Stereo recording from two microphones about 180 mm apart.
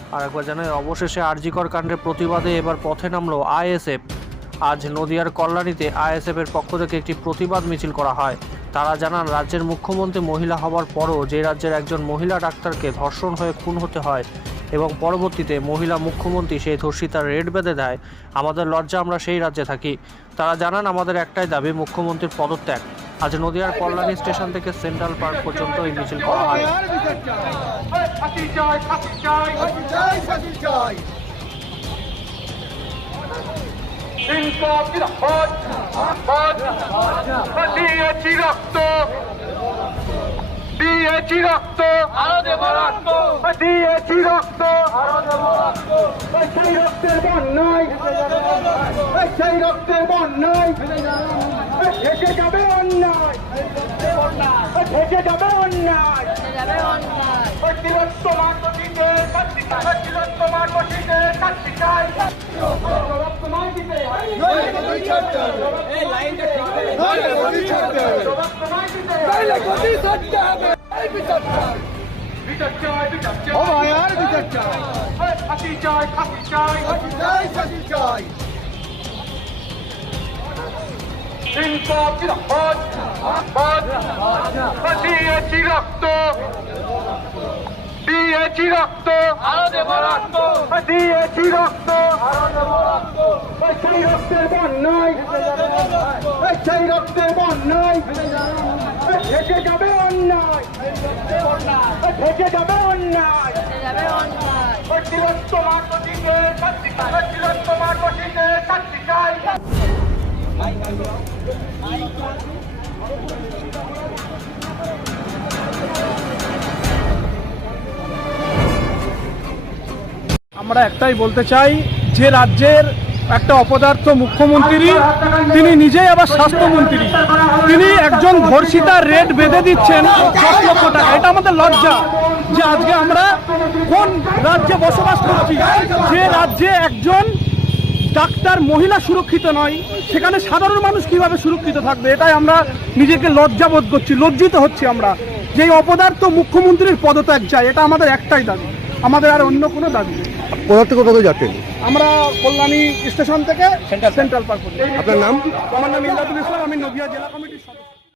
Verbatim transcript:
আর একবার জানাই, অবশেষে আরজিকর কাণ্ডের প্রতিবাদে এবার পথে নামলো আইএসএফ। আজ নদিয়ার কল্যাণীতে আইএসএফের পক্ষ থেকে একটি প্রতিবাদ মিছিল করা হয়। তারা জানান, রাজ্যের মুখ্যমন্ত্রী মহিলা হওয়ার পরও যে রাজ্যের একজন মহিলা ডাক্তারকে ধর্ষণ হয়ে খুন হতে হয় এবং পরবর্তীতে মহিলা মুখ্যমন্ত্রী সেই ধর্ষিতার রেড বেঁধে দেয়, আমাদের লজ্জা, আমরা সেই রাজ্যে থাকি। তারা জানান, আমাদের একটাই দাবি, মুখ্যমন্ত্রীর পদত্যাগ। আজ নদিয়ার কল্যাণী স্টেশন থেকে সেন্ট্রাল পার্ক পর্যন্ত এই মিছিল করা হয়। দিয়েছি রক্ত, আরো দেব রক্ত, দিয়েছি রক্ত, আরো দেব রক্ত, সেই রক্তের বন্যায়, সেই রক্তের বন্যায় ঢেকে যাবে অন্যায়, ঢেকে যাবে অন্যায়, তিলোত্তমার গতিতে তিলোত্তমার গতিতে কাটতে চাই, তিলোত্তমার দিতে এই লাইনটা ঠিক করে গতি ছাড়তে হবে, তিলোত্তমার দিতে তাইলে গতি ছাড়তে হবে। এই বিচার চাই, বিচার চাই, বিচার চাই, ও ভাই আর বিচার চাই, ফাঁসি চাই, ফাঁসি চাই, ফাঁসি চাই, ফাঁসি চাই। ইনসাফ জিন্দাবাদ, জিন্দাবাদ, দিয়েছি রক্ত, দিয়েছি রক্ত, আরো দেব রক্ত, দিয়েছি রক্ত, আরো দেব রক্ত, সেই রক্তের বন্যায়, সেই রক্তের বন্যায় ঢেকে যাবে অন্যায়, ঢেকে যাবে অন্যায়, তিলোত্তমার গতিতে তিলোত্তমার গতিতে কাটতে চাই। আমরা একটাই বলতে চাই, যে রাজ্যের একটা অপদার্থ মুখ্যমন্ত্রী, তিনি নিজেই আবার স্বাস্থ্যমন্ত্রী, তিনি একজন ধর্ষিতার রেট বেঁধে দিচ্ছেন দশ লক্ষ টাকা। এটা আমাদের লজ্জা যে আজকে আমরা কোন রাজ্যে বসবাস করছি, যে রাজ্যে একজন ডাক্তার মহিলা সুরক্ষিত নয়, সেখানে সাধারণ মানুষ কিভাবে সুরক্ষিত থাকবে? এটাই আমরা নিজেকে লজ্জাবোধ করছি, লজ্জিত হচ্ছি আমরা, যে অপদার্থ মুখ্যমন্ত্রীর পদত্যাগ চাই। এটা আমাদের একটাই দাবি, আমাদের আর অন্য কোনো দাবি নেই। কোথা থেকে কোথায় যাচ্ছেন? আমরা কল্যাণী স্টেশন থেকে সেন্ট্রাল পার্ক। আপনার নাম? আমার নাম ইমদাদুল ইসলাম, আমি নদিয়া জেলা কমিটির সদস্য।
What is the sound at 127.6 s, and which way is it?
A man's voice, 5° right (ahead or behind).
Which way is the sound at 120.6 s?
10° left (ahead or behind).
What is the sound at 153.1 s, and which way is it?
Speech, 15° left (ahead or behind).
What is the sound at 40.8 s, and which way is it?
A man's voice, centre (ahead or behind).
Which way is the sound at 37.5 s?
10° right (ahead or behind).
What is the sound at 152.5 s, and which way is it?
Speech, 5° left (ahead or behind).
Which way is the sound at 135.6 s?
10° right (ahead or behind).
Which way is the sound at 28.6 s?
5° right (ahead or behind).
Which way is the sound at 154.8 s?
25° right (ahead or behind).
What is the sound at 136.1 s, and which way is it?
Speech, 10° left (ahead or behind).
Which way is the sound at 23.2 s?
Centre (ahead or behind).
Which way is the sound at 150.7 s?
20° right (ahead or behind).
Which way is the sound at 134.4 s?
10° left (ahead or behind).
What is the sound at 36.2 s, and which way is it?
Speech, centre (ahead or behind).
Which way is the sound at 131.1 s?
5° right (ahead or behind).